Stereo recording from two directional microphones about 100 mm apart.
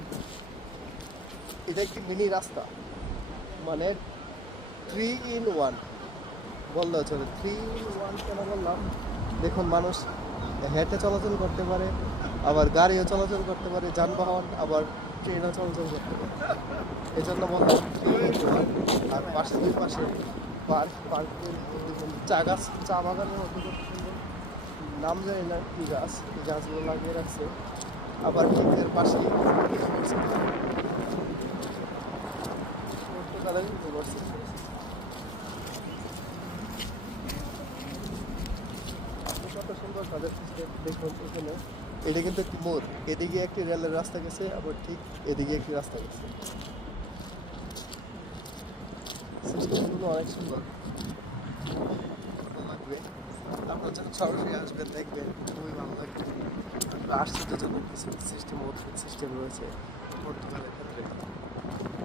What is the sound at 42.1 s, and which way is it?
Speech, 45° right (ahead or behind).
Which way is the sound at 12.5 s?
45° right (ahead or behind).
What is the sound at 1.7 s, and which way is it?
Speech, 40° right (ahead or behind).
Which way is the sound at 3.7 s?
50° right (ahead or behind).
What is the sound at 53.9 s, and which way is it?
A man's voice, 40° right (ahead or behind).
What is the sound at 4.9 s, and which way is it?
Speech, 40° right (ahead or behind).